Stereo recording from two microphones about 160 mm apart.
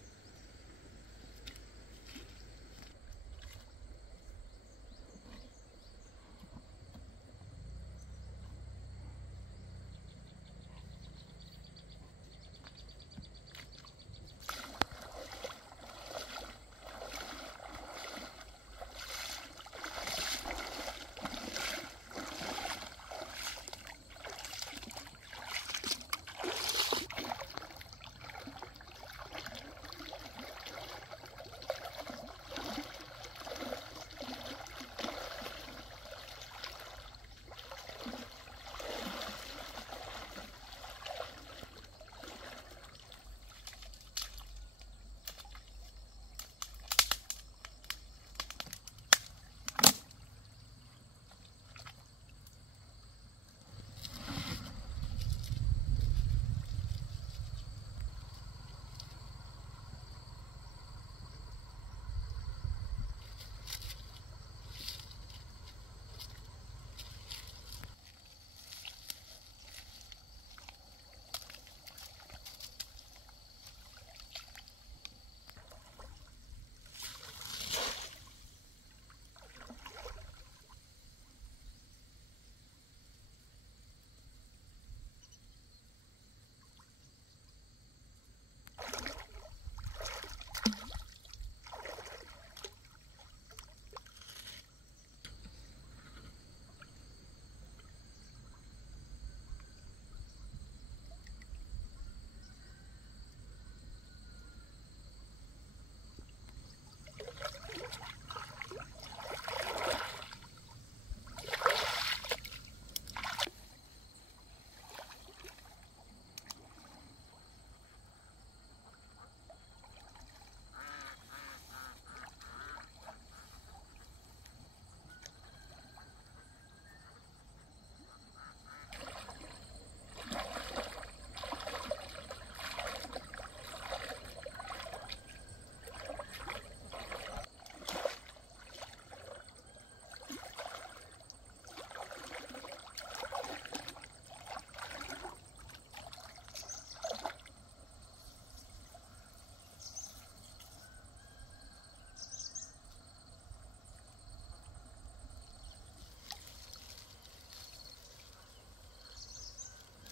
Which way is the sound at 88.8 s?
15° right (ahead or behind).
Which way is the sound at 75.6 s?
15° right (ahead or behind).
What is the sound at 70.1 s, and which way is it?
Vehicle, 15° right (ahead or behind).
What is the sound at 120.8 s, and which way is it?
Duck, 35° left (ahead or behind).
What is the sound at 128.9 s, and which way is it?
Rowboat, 10° right (ahead or behind).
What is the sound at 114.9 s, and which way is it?
Boat, 15° right (ahead or behind).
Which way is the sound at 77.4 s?
25° left (ahead or behind).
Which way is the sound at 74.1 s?
5° right (ahead or behind).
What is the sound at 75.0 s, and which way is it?
Walk, 15° right (ahead or behind).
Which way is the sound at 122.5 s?
35° left (ahead or behind).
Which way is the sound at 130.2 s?
10° right (ahead or behind).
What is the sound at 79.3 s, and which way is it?
Trickle, 15° right (ahead or behind).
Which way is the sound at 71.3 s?
10° right (ahead or behind).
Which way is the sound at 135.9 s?
10° right (ahead or behind).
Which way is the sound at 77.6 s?
40° left (ahead or behind).